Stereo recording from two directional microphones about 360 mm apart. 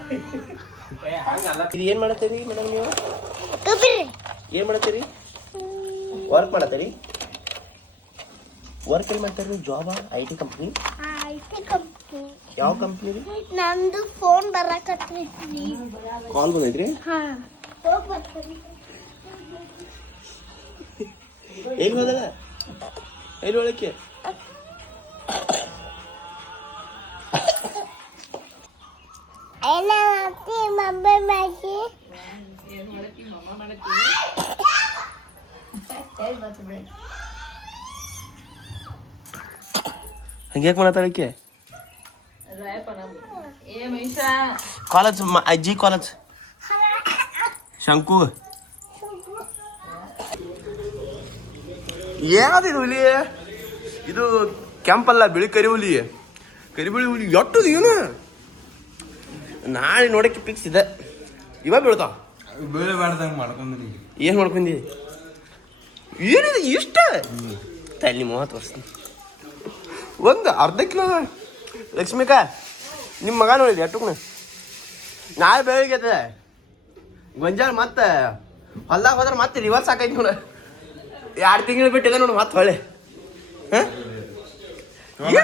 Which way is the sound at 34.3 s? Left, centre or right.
Centre.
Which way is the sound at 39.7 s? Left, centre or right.
Centre.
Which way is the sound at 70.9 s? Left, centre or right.
Centre.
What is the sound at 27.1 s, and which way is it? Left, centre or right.
Cough, centre.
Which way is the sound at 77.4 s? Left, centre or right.
Centre.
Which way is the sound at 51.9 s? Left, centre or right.
Centre.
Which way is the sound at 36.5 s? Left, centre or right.
Centre.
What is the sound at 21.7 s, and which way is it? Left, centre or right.
A man's voice, centre.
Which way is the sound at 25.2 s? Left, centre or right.
Centre.